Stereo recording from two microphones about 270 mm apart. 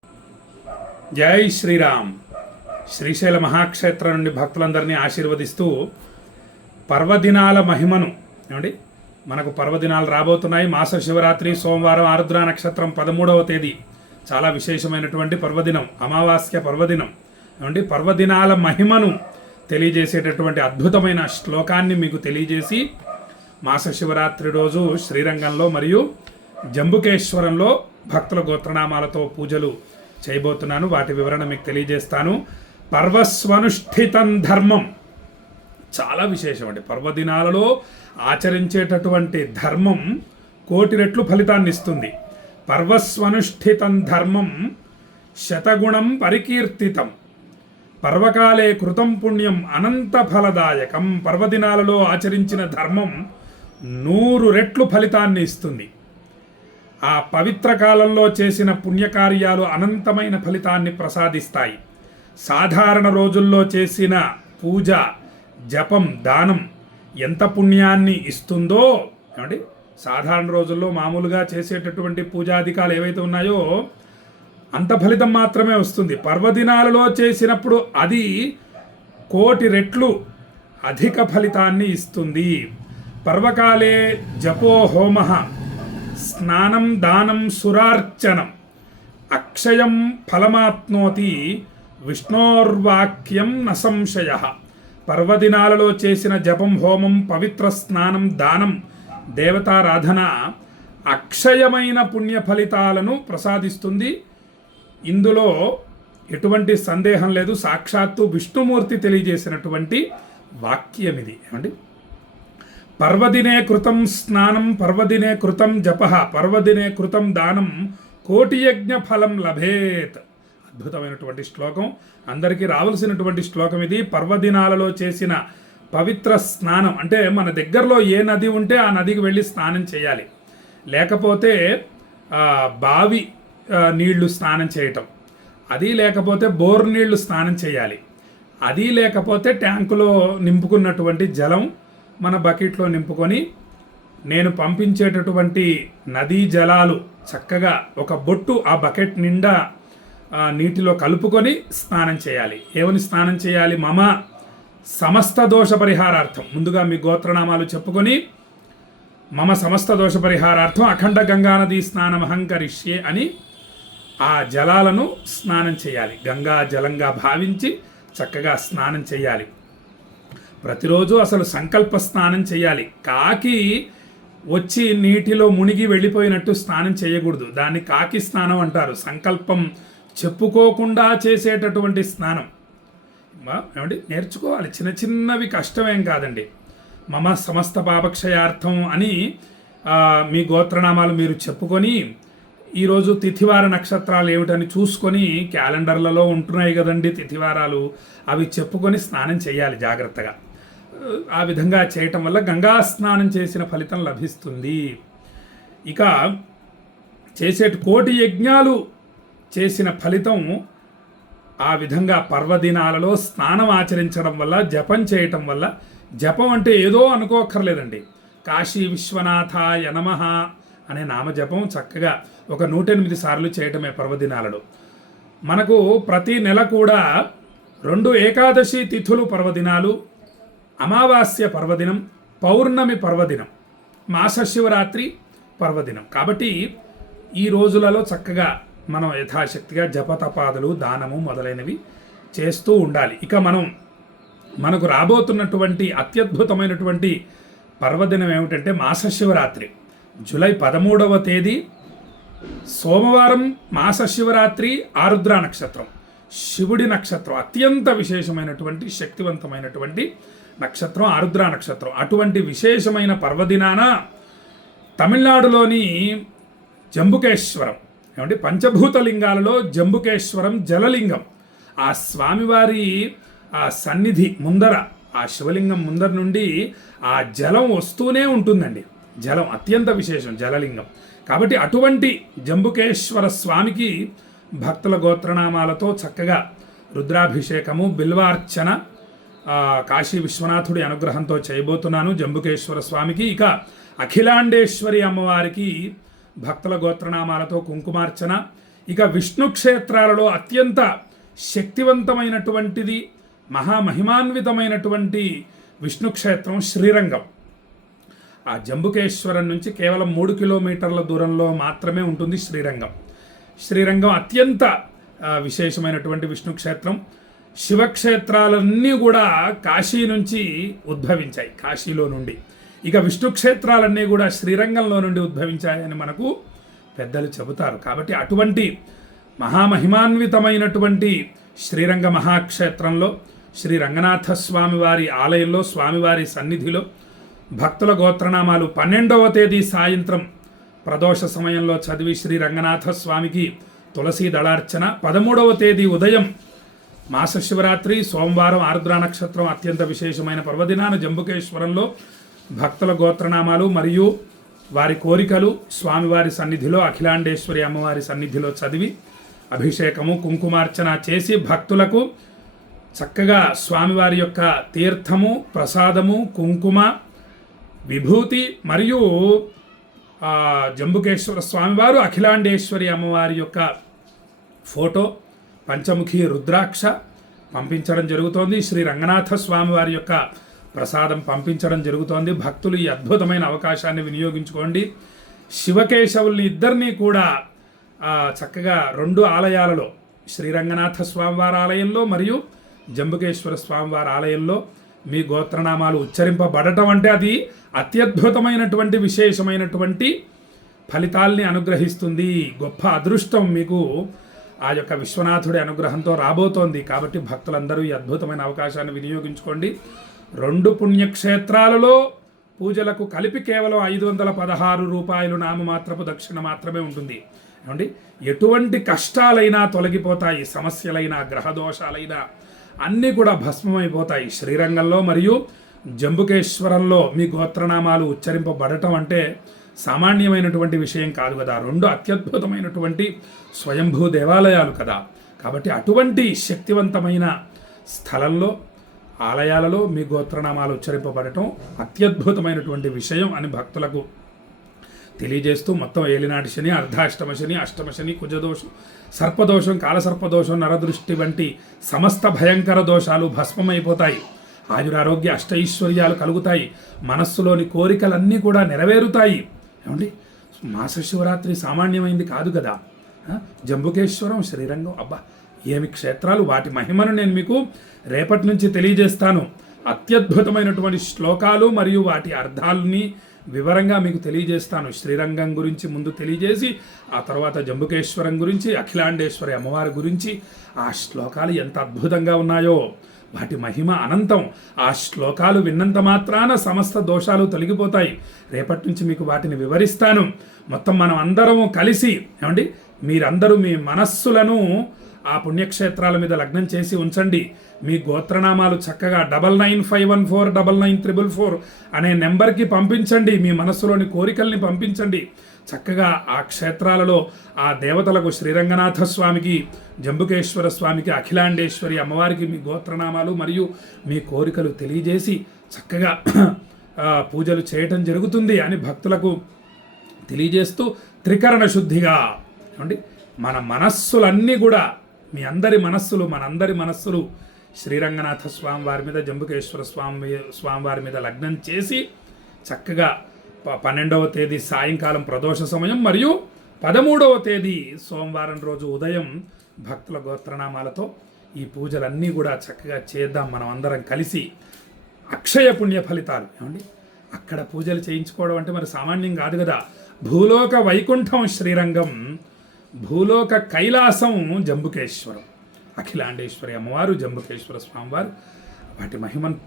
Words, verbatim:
జై శ్రీరామ్. శ్రీశైల మహాక్షేత్రం నుండి భక్తులందరినీ ఆశీర్వదిస్తూ పర్వదినాల మహిమను ఏమండి మనకు పర్వదినాలు రాబోతున్నాయి. మాస శివరాత్రి సోమవారం ఆరుద్ర నక్షత్రం పదమూడవ తేదీ చాలా విశేషమైనటువంటి పర్వదినం, అమావాస్య పర్వదినం. ఏమండి పర్వదినాల మహిమను తెలియజేసేటటువంటి అద్భుతమైన శ్లోకాన్ని మీకు తెలియజేసి మాస శివరాత్రి రోజు శ్రీరంగంలో మరియు జంబుకేశ్వరంలో భక్తుల గోత్రనామాలతో పూజలు చేయబోతున్నాను. వాటి వివరణ మీకు తెలియజేస్తాను. పర్వస్వనుష్ఠితం ధర్మం చాలా విశేషం అండి. పర్వదినాలలో ఆచరించేటటువంటి ధర్మం కోటి రెట్లు ఫలితాన్ని ఇస్తుంది. పర్వస్వనుష్ఠితం ధర్మం శతగుణం పరికీర్తితం, పర్వకాలే కృతం పుణ్యం అనంత ఫలదాయకం. పర్వదినాలలో ఆచరించిన ధర్మం నూరు రెట్లు ఫలితాన్ని ఇస్తుంది. ఆ పవిత్ర కాలంలో చేసిన పుణ్యకార్యాలు అనంతమైన ఫలితాన్ని ప్రసాదిస్తాయి. సాధారణ రోజుల్లో చేసిన పూజ, జపం, దానం ఎంత పుణ్యాన్ని ఇస్తుందో ఏమండి సాధారణ రోజుల్లో మామూలుగా చేసేటటువంటి పూజాధికాలు ఏవైతే ఉన్నాయో అంత ఫలితం మాత్రమే వస్తుంది. పర్వదినాలలో చేసినప్పుడు అది కోటి రెట్లు అధిక ఫలితాన్ని ఇస్తుంది. పర్వకాలే జపో హోమ స్నానం దానం సురార్చనం అక్షయం ఫలమాప్నోతి విష్ణోర్వాక్యం న సంశయ. పర్వదినాలలో చేసిన జపం, హోమం, పవిత్ర స్నానం, దానం, దేవతారాధన అక్షయమైన పుణ్య ఫలితాలను ప్రసాదిస్తుంది. ఇందులో ఎటువంటి సందేహం లేదు. సాక్షాత్తు విష్ణుమూర్తి తెలియజేసినటువంటి వాక్యం ఇది. ఏమండి పర్వదినే కృతం స్నానం, పర్వదినే కృతం జప, పర్వదినే కృతం దానం కోటి యజ్ఞ ఫలం లభేత్. అద్భుతమైనటువంటి శ్లోకం, అందరికీ రావాల్సినటువంటి శ్లోకం ఇది. పర్వదినాలలో చేసిన పవిత్ర స్నానం అంటే మన దగ్గరలో ఏ నది ఉంటే ఆ నదికి వెళ్ళి స్నానం చేయాలి. లేకపోతే బావి నీళ్లు స్నానం చేయటం, అది లేకపోతే బోర్ నీళ్లు స్నానం చేయాలి, అది లేకపోతే ట్యాంకులో నింపుకున్నటువంటి జలం మన బకెట్లో నింపుకొని నేను పంపించేటటువంటి నదీ జలాలు చక్కగా ఒక బొట్టు ఆ బకెట్ నిండా నీటిలో కలుపుకొని స్నానం చేయాలి. ఏమని స్నానం చేయాలి? మమ సమస్త దోష పరిహారార్థం. ముందుగా మీ గోత్రనామాలు చెప్పుకొని మమ సమస్త దోష పరిహారార్థం అఖండ గంగానదీ స్నానం అహంకరిష్యే అని ఆ జలాలను స్నానం చేయాలి. గంగా జలంగా భావించి చక్కగా స్నానం చేయాలి. ప్రతిరోజు అసలు సంకల్ప స్నానం చేయాలి. కాకి వచ్చి నీటిలో మునిగి వెళ్ళిపోయినట్టు స్నానం చేయకూడదు. దాన్ని కాకి స్నానం అంటారు. సంకల్పం చెప్పుకోకుండా చేసేటటువంటి స్నానం ఏమండి నేర్చుకోవాలి. చిన్న చిన్నవి కష్టమేం కాదండి. మమ సమస్త పాపక్షయార్థం అని మీ గోత్రనామాలు మీరు చెప్పుకొని ఈరోజు తిథివార నక్షత్రాలు ఏమిటని చూసుకొని క్యాలెండర్లలో ఉంటున్నాయి కదండి తిథివారాలు, అవి చెప్పుకొని స్నానం చేయాలి జాగ్రత్తగా. ఆ విధంగా చేయటం వల్ల గంగా స్నానం చేసిన ఫలితం లభిస్తుంది. ఇక చేసే కోటి యజ్ఞాలు చేసిన ఫలితం ఆ విధంగా పర్వదినాలలో స్నానం ఆచరించడం వల్ల, జపం చేయటం వల్ల. జపం అంటే ఏదో అనుకోక్కర్లేదండి. కాశీ విశ్వనాథాయ నమః అనే నామజపం చక్కగా ఒక నూట ఎనిమిది సార్లు చేయటమే పర్వదినాలలో. మనకు ప్రతి నెల కూడా రెండు ఏకాదశి తిథులు పర్వదినాలు, అమావాస్య పర్వదినం, పౌర్ణమి పర్వదినం, మాస శివరాత్రి పర్వదినం. కాబట్టి ఈ రోజులలో చక్కగా మనం యథాశక్తిగా జపతపాదులు, దానము మొదలైనవి చేస్తూ ఉండాలి. ఇక మనం మనకు రాబోతున్నటువంటి అత్యద్భుతమైనటువంటి పర్వదినం ఏమిటంటే మాస శివరాత్రి. జూలై పదమూడవ తేదీ సోమవారం మాస శివరాత్రి, ఆరుద్ర నక్షత్రం, శివుడి నక్షత్రం, అత్యంత విశేషమైనటువంటి శక్తివంతమైనటువంటి నక్షత్రం ఆరుద్ర నక్షత్రం. అటువంటి విశేషమైన పర్వదినాన తమిళనాడులోని జంబుకేశ్వరం ఏమంటే పంచభూత లింగాలలో జంబుకేశ్వరం జలలింగం, ఆ స్వామివారి ఆ సన్నిధి ముందర, ఆ శివలింగం ముందర నుండి ఆ జలం వస్తూనే ఉంటుందండి. జలం అత్యంత విశేషం జలలింగం. కాబట్టి అటువంటి జంబుకేశ్వర స్వామికి భక్తుల గోత్రనామాలతో చక్కగా రుద్రాభిషేకము, బిల్వార్చన కాశీ విశ్వనాథుడి అనుగ్రహంతో చేయబోతున్నాను జంబుకేశ్వర స్వామికి. ఇక అఖిలాండేశ్వరి అమ్మవారికి భక్తుల గోత్రనామాలతో కుంకుమార్చన. ఇక విష్ణు క్షేత్రాలలో అత్యంత శక్తివంతమైనటువంటిది మహామహిమాన్వితమైనటువంటి విష్ణు క్షేత్రం శ్రీరంగం. ఆ జంబుకేశ్వరం నుంచి కేవలం మూడు కిలోమీటర్ల దూరంలో మాత్రమే ఉంటుంది శ్రీరంగం. శ్రీరంగం అత్యంత విశేషమైనటువంటి విష్ణు క్షేత్రం. శివక్షేత్రాలన్నీ కూడా కాశీ నుంచి ఉద్భవించాయి, కాశీలో నుండి. ఇక విష్ణు క్షేత్రాలన్నీ కూడా శ్రీరంగంలో నుండి ఉద్భవించాయని మనకు పెద్దలు చెబుతారు. కాబట్టి అటువంటి మహామహిమాన్వితమైనటువంటి శ్రీరంగ మహాక్షేత్రంలో శ్రీ రంగనాథ స్వామివారి ఆలయంలో స్వామివారి సన్నిధిలో భక్తుల గోత్రనామాలు పన్నెండవ తేదీ సాయంత్రం ప్రదోష సమయంలో చదివి శ్రీ రంగనాథ స్వామికి తులసీ దళార్చన. పదమూడవ తేదీ ఉదయం మాస శివరాత్రి సోమవారం ఆర్ద్రా నక్షత్రం అత్యంత విశేషమైన పర్వదినాన జంబుకేశ్వరంలో భక్తుల గోత్రనామాలు మరియు వారి కోరికలు స్వామివారి సన్నిధిలో అఖిలాండేశ్వరి అమ్మవారి సన్నిధిలో చదివి అభిషేకము కుంకుమార్చన చేసి భక్తులకు చక్కగా స్వామివారి యొక్క తీర్థము ప్రసాదము కుంకుమ విభూతి మరియు జంబుకేశ్వర స్వామివారు అఖిలాండేశ్వరి అమ్మవారి యొక్క ఫోటో పంచముఖి రుద్రాక్ష పంపించడం జరుగుతోంది. శ్రీ రంగనాథ స్వామివారి యొక్క ప్రసాదం పంపించడం జరుగుతోంది. భక్తులు ఈ అద్భుతమైన అవకాశాన్ని వినియోగించుకోండి. శివకేశవుల్ని ఇద్దరినీ కూడా చక్కగా రెండు ఆలయాలలో శ్రీరంగనాథ స్వామివారి ఆలయంలో మరియు జంబుకేశ్వర స్వామివారి ఆలయంలో మీ గోత్రనామాలు ఉచ్చరింపబడటం అంటే అది అత్యద్భుతమైనటువంటి విశేషమైనటువంటి ఫలితాల్ని అనుగ్రహిస్తుంది. గొప్ప అదృష్టం మీకు ఆ యొక్క విశ్వనాథుడి అనుగ్రహంతో రాబోతోంది. కాబట్టి భక్తులందరూ ఈ అద్భుతమైన అవకాశాన్ని వినియోగించుకోండి. రెండు పుణ్యక్షేత్రాలలో పూజలకు కలిపి కేవలం ఐదు వందల పదహారు రూపాయలు నామమాత్రపు దక్షిణ మాత్రమే ఉంటుంది. ఏమండి, ఎటువంటి కష్టాలైనా తొలగిపోతాయి, సమస్యలైనా గ్రహదోషాలైనా అన్నీ కూడా భస్మమైపోతాయి. శ్రీరంగంలో మరియు జంబుకేశ్వరంలో మీ గోత్రనామాలు ఉచ్చరింపబడటం అంటే సామాన్యమైనటువంటి విషయం కాదు కదా. రెండు అత్యద్భుతమైనటువంటి స్వయంభూ దేవాలయాలు కదా. కాబట్టి అటువంటి శక్తివంతమైన స్థలంలో ఆలయాలలో మీ గోత్రనామాలు ఉచ్చరింపబడటం అత్యద్భుతమైనటువంటి విషయం అని భక్తులకు తెలియజేస్తూ మొత్తం ఏలినాటి శని, అర్ధాష్టమ శని, అష్టమ శని, కుజదోషం, సర్పదోషం, కాలసర్పదోషం, నరదృష్టి వంటి సమస్త భయంకర దోషాలు భస్మమైపోతాయి. ఆయురారోగ్య అష్టైశ్వర్యాలు కలుగుతాయి. మనస్సులోని కోరికలన్నీ కూడా నెరవేరుతాయి. ఏమండి, మాస శివరాత్రి సామాన్యమైంది కాదు కదా. జంబుకేశ్వరం, శ్రీరంగం, అబ్బా ఏమి క్షేత్రాలు! వాటి మహిమను నేను మీకు రేపటి నుంచి తెలియజేస్తాను. అత్యద్భుతమైనటువంటి శ్లోకాలు మరియు వాటి అర్థాలని వివరంగా మీకు తెలియజేస్తాను. శ్రీరంగం గురించి ముందు తెలియజేసి ఆ తర్వాత జంబుకేశ్వరం గురించి, అఖిలాండేశ్వరి అమ్మవారి గురించి ఆ శ్లోకాలు ఎంత అద్భుతంగా ఉన్నాయో, వాటి మహిమ అనంతం. ఆ శ్లోకాలు విన్నంత మాత్రాన సమస్త దోషాలు తొలగిపోతాయి. రేపటి నుంచి మీకు వాటిని వివరిస్తాను. మొత్తం మనం అందరము కలిసి, ఏమండి, మీరందరూ మీ మనస్సులను ఆ పుణ్యక్షేత్రాల మీద లగ్నం చేసి ఉంచండి. మీ గోత్రనామాలు చక్కగా double nine five one four double nine triple four అనే నెంబర్కి పంపించండి. మీ మనస్సులోని కోరికల్ని పంపించండి. చక్కగా ఆ క్షేత్రాలలో ఆ దేవతలకు శ్రీరంగనాథ స్వామికి, జంబుకేశ్వర స్వామికి, అఖిలాండేశ్వరి అమ్మవారికి మీ గోత్రనామాలు మరియు మీ కోరికలు తెలియజేసి చక్కగా పూజలు చేయటం జరుగుతుంది అని భక్తులకు తెలియజేస్తూ త్రికరణ శుద్ధిగా, ఏమండి, మన మనస్సులన్నీ కూడా, మీ అందరి మనస్సులు, మనందరి మనస్సులు శ్రీరంగనాథ స్వామి వారి మీద, జంబుకేశ్వర స్వామి స్వామివారి మీద లగ్నం చేసి చక్కగా పన్నెండవ తేదీ సాయంకాలం ప్రదోష సమయం మరియు పదమూడవ తేదీ సోమవారం రోజు ఉదయం భక్తుల గోత్రనామాలతో ఈ పూజలన్నీ కూడా చక్కగా చేద్దాం మనం అందరం కలిసి. అక్షయ పుణ్య ఫలితాలు, ఏమండి, అక్కడ పూజలు చేయించుకోవడం అంటే మరి సామాన్యం కాదు కదా. భూలోక వైకుంఠం శ్రీరంగం, భూలోక కైలాసం జంబుకేశ్వరం, అఖిలాండేశ్వరి అమ్మవారు, జంబుకేశ్వర స్వామివారు, వాటి మహిమను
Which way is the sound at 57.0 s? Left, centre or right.
Left.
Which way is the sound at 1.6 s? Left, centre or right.
Left.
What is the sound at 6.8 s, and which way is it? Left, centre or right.
Speech, left.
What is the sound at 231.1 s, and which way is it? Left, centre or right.
Speech, left.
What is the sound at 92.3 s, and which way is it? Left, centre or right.
Speech, left.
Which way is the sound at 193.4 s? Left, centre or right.
Left.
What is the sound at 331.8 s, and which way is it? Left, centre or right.
Speech, left.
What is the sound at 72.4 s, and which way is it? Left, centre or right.
Speech, left.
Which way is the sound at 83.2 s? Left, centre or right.
Left.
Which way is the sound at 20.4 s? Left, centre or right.
Left.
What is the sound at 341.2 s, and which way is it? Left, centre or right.
Speech, left.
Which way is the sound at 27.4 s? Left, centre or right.
Left.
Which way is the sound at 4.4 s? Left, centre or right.
Left.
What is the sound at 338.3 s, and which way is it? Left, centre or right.
Speech, left.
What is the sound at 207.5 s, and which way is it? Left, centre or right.
Speech, left.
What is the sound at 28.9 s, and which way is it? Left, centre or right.
Speech, left.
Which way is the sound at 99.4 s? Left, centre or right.
Left.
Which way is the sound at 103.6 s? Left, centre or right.
Centre.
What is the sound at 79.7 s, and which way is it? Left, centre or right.
Speech, left.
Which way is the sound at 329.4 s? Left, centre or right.
Left.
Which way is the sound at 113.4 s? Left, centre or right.
Left.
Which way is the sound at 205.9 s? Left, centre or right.
Left.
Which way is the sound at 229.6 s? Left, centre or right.
Left.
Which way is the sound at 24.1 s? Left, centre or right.
Left.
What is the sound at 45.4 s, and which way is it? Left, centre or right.
Speech, left.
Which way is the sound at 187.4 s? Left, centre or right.
Left.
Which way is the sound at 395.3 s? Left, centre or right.
Left.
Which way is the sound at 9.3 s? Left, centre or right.
Left.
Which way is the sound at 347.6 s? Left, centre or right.
Left.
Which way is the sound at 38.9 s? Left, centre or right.
Left.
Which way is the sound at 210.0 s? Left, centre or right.
Left.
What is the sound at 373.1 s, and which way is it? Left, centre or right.
Speech, left.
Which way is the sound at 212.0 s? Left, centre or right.
Left.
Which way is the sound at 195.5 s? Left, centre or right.
Left.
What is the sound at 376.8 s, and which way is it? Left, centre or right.
Speech, left.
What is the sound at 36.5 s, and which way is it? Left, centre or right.
Speech, left.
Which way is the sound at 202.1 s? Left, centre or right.
Left.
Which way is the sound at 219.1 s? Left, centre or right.
Left.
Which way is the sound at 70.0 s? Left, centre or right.
Left.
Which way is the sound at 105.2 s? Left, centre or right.
Left.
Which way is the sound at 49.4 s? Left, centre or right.
Left.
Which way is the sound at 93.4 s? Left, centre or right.
Left.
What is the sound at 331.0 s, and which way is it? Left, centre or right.
Speech, centre.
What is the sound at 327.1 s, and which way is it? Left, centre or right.
Speech, left.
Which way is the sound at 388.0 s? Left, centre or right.
Left.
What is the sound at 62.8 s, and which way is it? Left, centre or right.
Speech, left.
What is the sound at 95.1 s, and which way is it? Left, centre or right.
Speech, left.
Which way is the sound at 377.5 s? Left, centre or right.
Left.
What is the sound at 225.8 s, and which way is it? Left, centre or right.
Speech, left.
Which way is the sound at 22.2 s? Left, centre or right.
Centre.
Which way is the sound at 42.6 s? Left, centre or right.
Left.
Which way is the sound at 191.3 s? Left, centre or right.
Left.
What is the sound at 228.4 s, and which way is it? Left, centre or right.
Speech, centre.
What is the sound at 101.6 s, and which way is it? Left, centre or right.
Speech, left.